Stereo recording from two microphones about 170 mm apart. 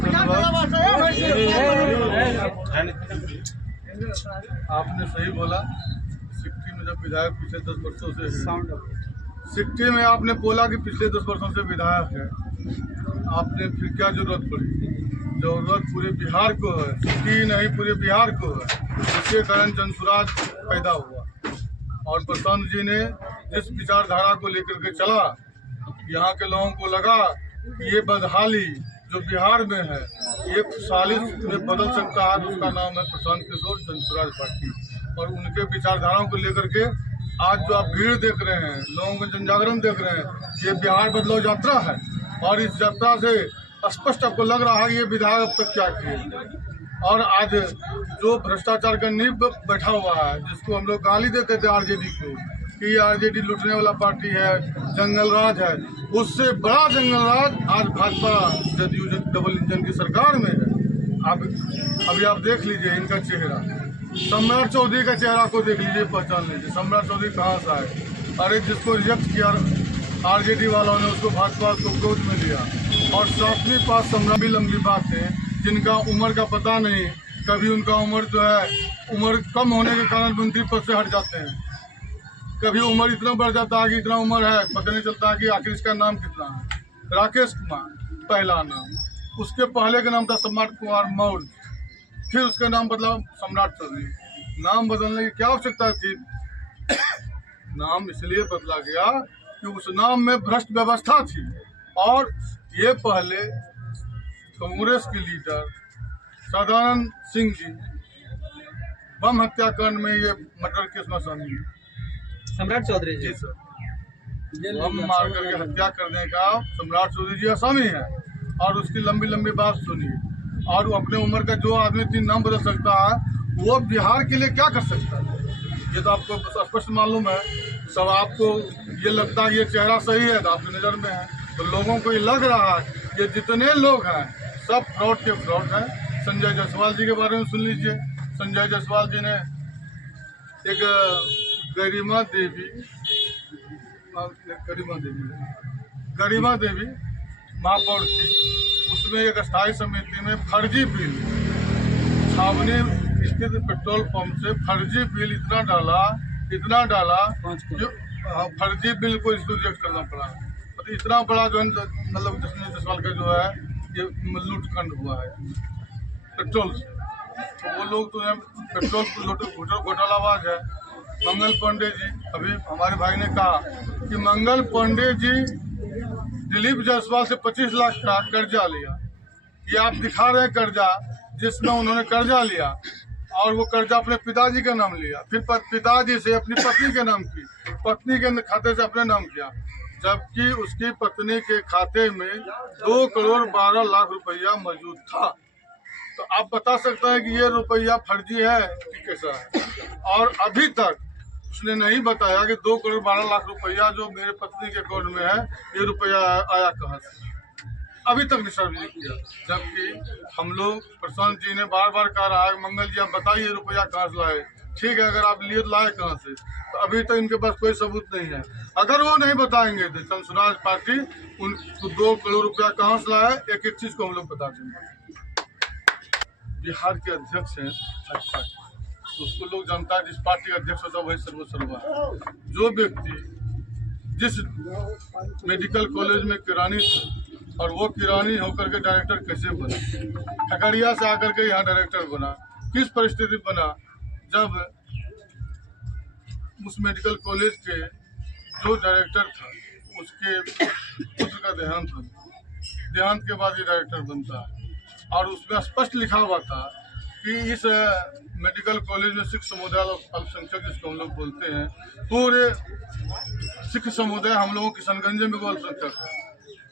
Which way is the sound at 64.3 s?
20° left (ahead or behind).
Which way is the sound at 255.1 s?
25° left (ahead or behind).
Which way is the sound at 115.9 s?
20° left (ahead or behind).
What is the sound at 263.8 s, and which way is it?
A man's voice, 25° left (ahead or behind).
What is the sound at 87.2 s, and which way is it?
Speech, 15° left (ahead or behind).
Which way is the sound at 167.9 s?
15° left (ahead or behind).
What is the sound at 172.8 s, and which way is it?
A man's voice, 20° left (ahead or behind).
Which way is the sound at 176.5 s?
20° left (ahead or behind).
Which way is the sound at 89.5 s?
15° left (ahead or behind).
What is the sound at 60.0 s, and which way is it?
A man's voice, 20° left (ahead or behind).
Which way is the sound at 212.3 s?
20° left (ahead or behind).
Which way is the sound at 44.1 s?
20° left (ahead or behind).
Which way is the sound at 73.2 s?
20° left (ahead or behind).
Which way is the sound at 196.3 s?
20° left (ahead or behind).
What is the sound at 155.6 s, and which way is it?
A man's voice, 20° left (ahead or behind).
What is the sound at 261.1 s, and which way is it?
A man's voice, 25° left (ahead or behind).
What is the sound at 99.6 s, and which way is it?
Speech, 20° left (ahead or behind).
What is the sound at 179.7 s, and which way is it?
A man's voice, 20° left (ahead or behind).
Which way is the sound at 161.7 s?
20° left (ahead or behind).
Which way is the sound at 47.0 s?
20° left (ahead or behind).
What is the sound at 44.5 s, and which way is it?
A man's voice, 20° left (ahead or behind).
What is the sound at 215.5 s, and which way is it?
A man's voice, 20° left (ahead or behind).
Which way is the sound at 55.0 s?
20° left (ahead or behind).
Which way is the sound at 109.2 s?
20° left (ahead or behind).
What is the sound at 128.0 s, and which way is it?
A man's voice, 15° left (ahead or behind).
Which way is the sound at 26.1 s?
20° left (ahead or behind).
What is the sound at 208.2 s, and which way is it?
A man's voice, 20° left (ahead or behind).